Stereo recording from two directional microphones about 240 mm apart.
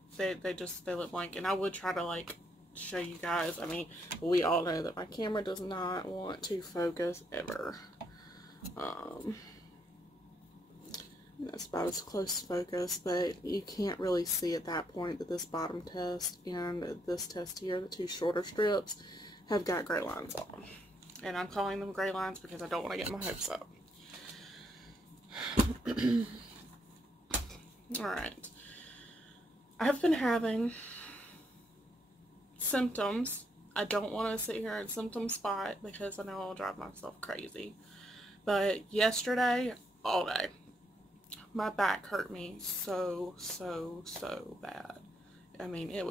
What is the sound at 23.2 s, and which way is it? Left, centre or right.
A woman's voice, centre.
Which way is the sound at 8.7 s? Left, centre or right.
Centre.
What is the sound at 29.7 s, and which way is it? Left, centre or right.
A woman's voice, centre.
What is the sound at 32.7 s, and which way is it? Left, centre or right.
A woman's voice, centre.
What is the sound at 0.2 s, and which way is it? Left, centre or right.
Speech, centre.